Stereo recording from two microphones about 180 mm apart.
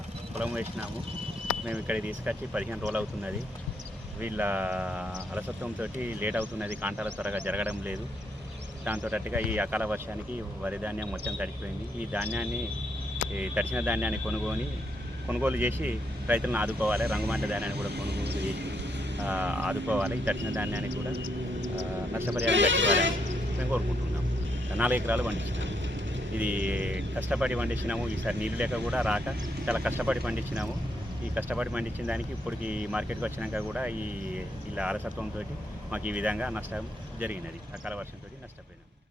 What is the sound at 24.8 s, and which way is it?
Speech, 10° right (ahead or behind).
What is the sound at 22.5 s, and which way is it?
Speech, 90° right.